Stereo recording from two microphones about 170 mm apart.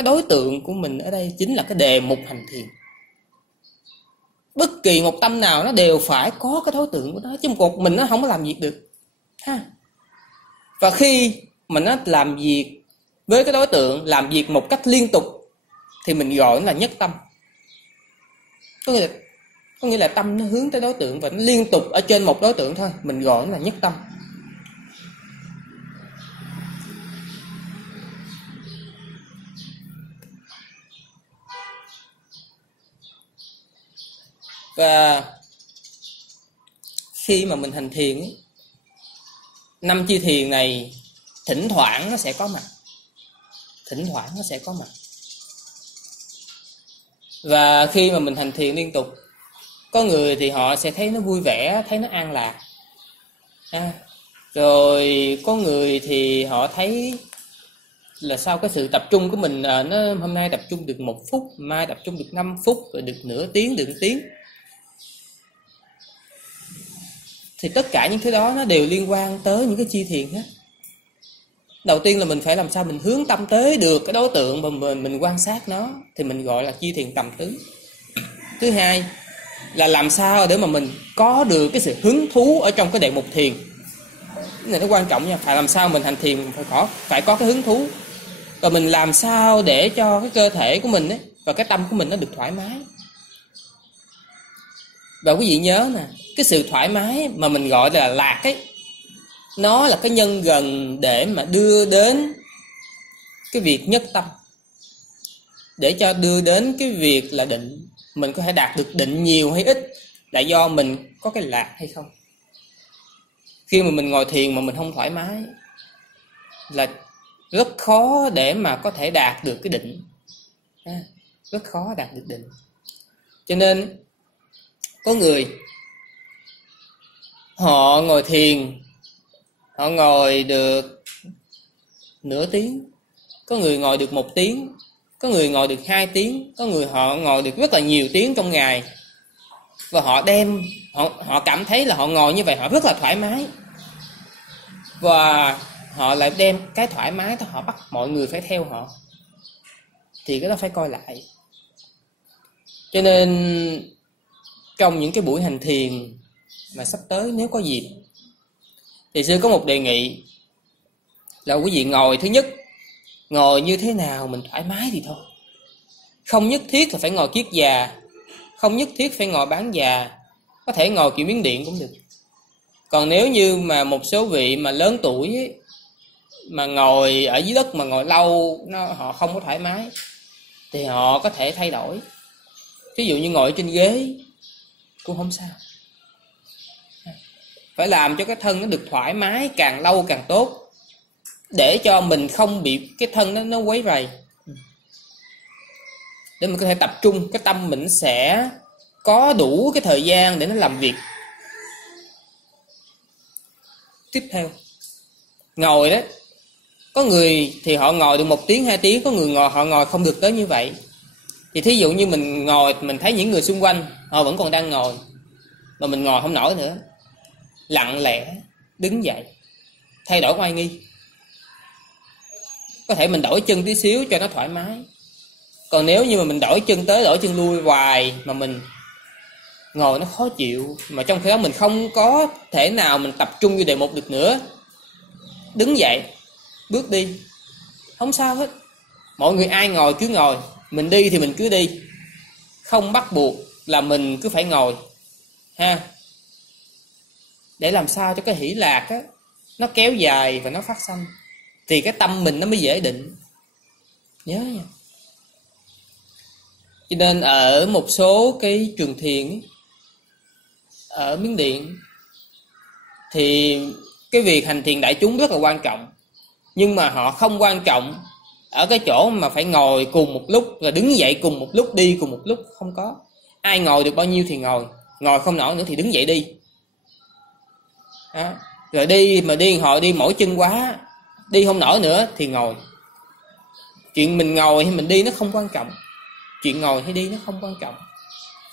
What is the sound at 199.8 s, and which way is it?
A man's voice, 40° left (ahead or behind).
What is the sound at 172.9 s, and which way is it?
Speech, 35° left (ahead or behind).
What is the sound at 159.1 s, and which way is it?
Speech, 35° left (ahead or behind).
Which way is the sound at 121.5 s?
40° left (ahead or behind).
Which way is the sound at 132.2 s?
40° left (ahead or behind).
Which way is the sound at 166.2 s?
35° left (ahead or behind).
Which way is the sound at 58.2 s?
35° left (ahead or behind).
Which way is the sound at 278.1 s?
40° left (ahead or behind).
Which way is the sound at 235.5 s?
40° left (ahead or behind).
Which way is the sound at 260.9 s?
35° left (ahead or behind).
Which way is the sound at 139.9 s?
40° left (ahead or behind).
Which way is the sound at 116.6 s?
35° left (ahead or behind).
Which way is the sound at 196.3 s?
40° left (ahead or behind).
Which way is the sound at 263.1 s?
40° left (ahead or behind).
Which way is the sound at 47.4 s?
35° left (ahead or behind).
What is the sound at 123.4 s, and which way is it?
Speech, 35° left (ahead or behind).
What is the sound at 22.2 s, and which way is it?
Speech, 35° left (ahead or behind).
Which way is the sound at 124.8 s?
50° left (ahead or behind).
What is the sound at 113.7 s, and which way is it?
Speech, 40° left (ahead or behind).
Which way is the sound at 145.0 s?
35° left (ahead or behind).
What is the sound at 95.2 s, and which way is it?
A woman's voice, 35° left (ahead or behind).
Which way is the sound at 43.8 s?
40° left (ahead or behind).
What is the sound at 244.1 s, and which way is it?
Speech, 35° left (ahead or behind).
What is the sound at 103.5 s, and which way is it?
A woman's voice, 40° left (ahead or behind).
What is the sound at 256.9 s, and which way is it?
Speech, 35° left (ahead or behind).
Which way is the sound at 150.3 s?
35° left (ahead or behind).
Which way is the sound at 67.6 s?
40° left (ahead or behind).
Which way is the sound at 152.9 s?
35° left (ahead or behind).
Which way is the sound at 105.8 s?
40° left (ahead or behind).